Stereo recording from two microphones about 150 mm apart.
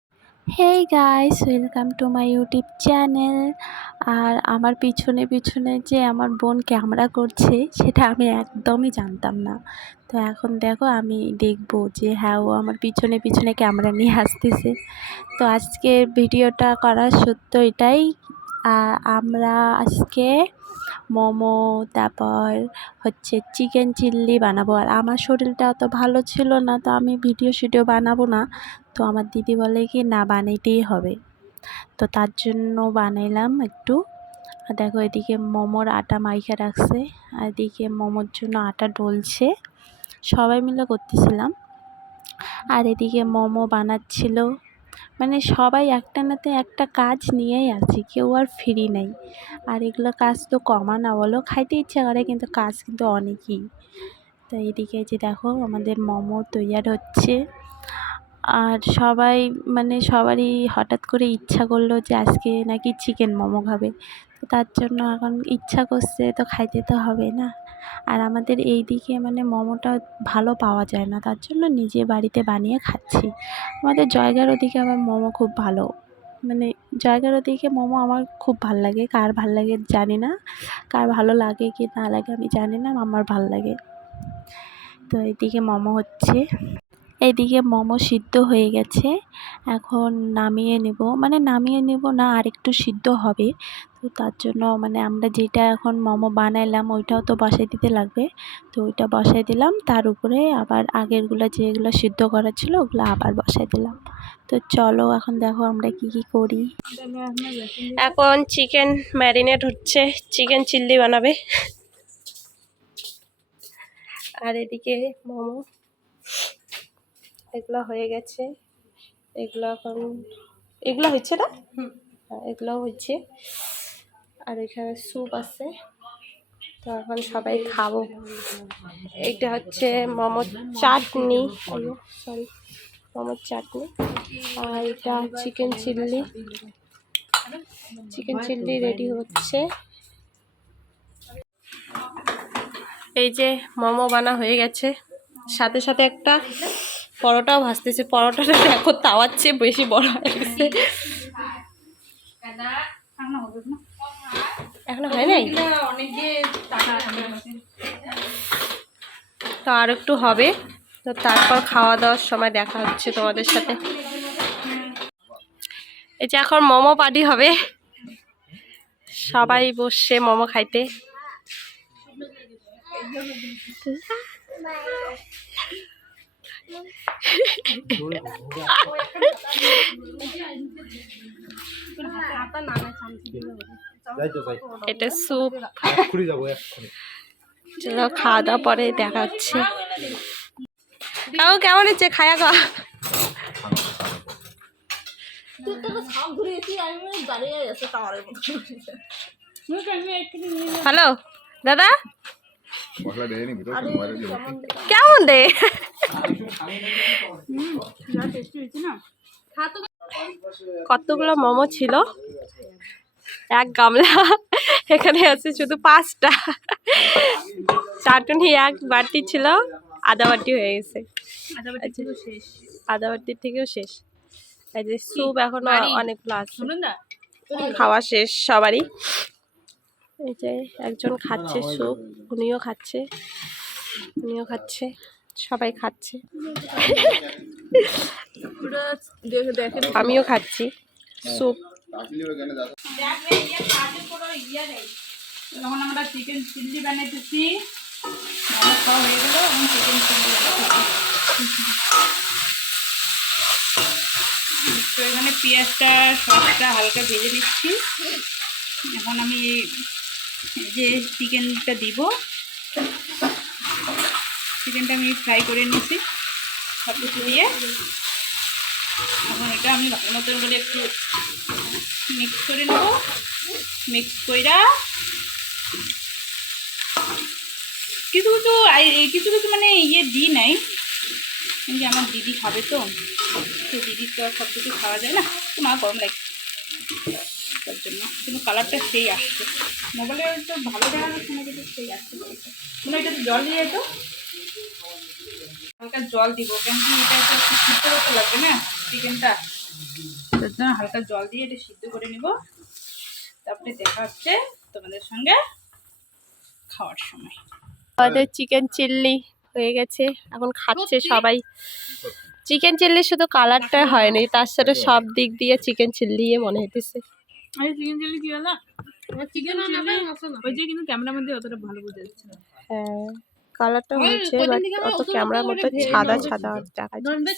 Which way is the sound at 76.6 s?
55° right (ahead or behind).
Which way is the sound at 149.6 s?
35° left (ahead or behind).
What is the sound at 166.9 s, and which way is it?
A woman's voice, 10° right (ahead or behind).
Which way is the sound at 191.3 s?
10° left (ahead or behind).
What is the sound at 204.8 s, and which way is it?
A woman's voice, 15° left (ahead or behind).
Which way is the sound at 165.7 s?
Centre (ahead or behind).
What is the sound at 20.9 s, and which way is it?
Speech, 55° right (ahead or behind).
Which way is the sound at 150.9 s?
15° left (ahead or behind).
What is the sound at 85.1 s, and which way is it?
A woman's voice, 65° right (ahead or behind).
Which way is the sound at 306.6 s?
80° left.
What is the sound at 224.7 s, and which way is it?
A woman's voice, 10° left (ahead or behind).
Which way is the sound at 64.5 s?
60° right (ahead or behind).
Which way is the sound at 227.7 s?
5° left (ahead or behind).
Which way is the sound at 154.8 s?
25° left (ahead or behind).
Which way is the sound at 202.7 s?
35° left (ahead or behind).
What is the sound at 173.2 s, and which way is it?
Speech, 10° left (ahead or behind).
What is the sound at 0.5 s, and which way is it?
Speech, 90° right.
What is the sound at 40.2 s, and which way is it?
A woman's voice, 65° right (ahead or behind).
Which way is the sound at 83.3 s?
70° right (ahead or behind).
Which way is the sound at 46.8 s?
55° right (ahead or behind).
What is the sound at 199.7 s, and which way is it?
Speech, 85° right.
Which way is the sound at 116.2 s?
45° left (ahead or behind).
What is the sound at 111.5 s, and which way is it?
A woman's voice, 15° left (ahead or behind).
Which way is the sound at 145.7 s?
45° left (ahead or behind).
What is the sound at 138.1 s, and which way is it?
Speech, 20° left (ahead or behind).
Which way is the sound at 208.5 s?
25° right (ahead or behind).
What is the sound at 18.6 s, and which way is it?
Speech, 65° right (ahead or behind).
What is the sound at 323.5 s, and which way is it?
A woman's voice, 35° left (ahead or behind).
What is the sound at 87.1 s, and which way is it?
A woman's voice, 90° right.